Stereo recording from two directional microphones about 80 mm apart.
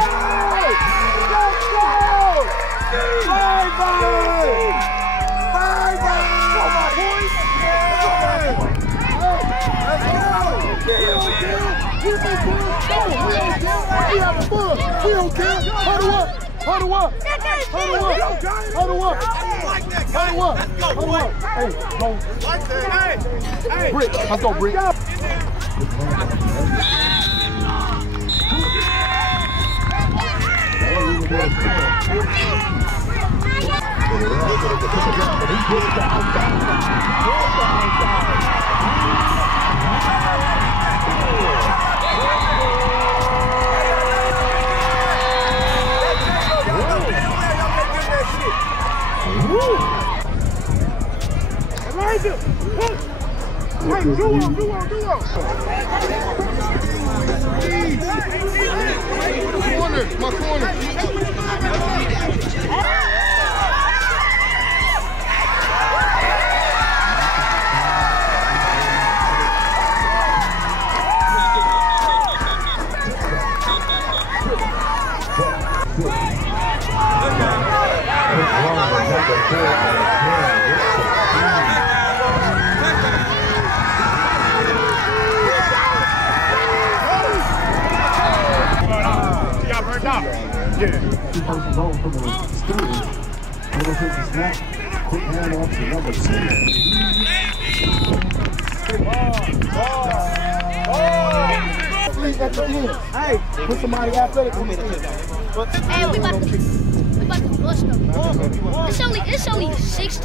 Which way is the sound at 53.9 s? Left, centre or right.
Centre.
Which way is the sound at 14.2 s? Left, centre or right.
Right.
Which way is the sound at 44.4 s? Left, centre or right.
Left.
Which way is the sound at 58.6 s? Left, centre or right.
Right.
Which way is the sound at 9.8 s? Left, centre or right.
Left.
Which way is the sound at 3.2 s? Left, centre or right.
Left.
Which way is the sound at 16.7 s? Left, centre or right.
Right.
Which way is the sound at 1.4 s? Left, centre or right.
Left.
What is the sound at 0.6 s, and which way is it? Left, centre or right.
Music, right.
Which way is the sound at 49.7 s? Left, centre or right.
Left.